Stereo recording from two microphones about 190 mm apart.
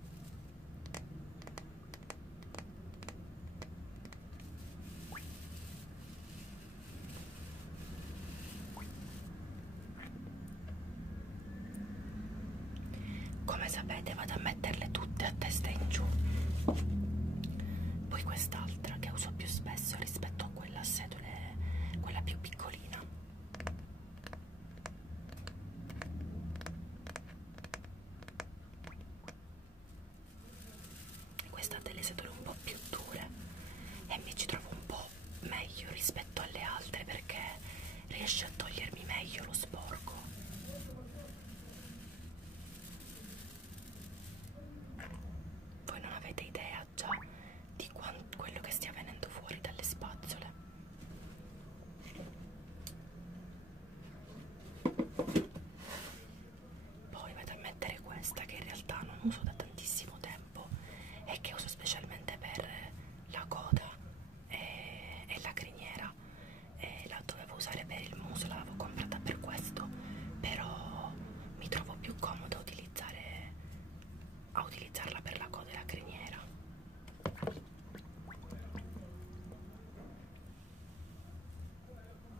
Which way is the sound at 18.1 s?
40° right (ahead or behind).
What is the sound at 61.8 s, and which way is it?
Whispering, 40° right (ahead or behind).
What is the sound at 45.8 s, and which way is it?
Whispering, 40° right (ahead or behind).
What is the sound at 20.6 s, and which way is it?
Whispering, 40° right (ahead or behind).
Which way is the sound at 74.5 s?
40° right (ahead or behind).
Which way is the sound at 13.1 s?
40° right (ahead or behind).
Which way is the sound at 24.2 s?
Centre (ahead or behind).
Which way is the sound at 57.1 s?
40° right (ahead or behind).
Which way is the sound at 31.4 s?
40° right (ahead or behind).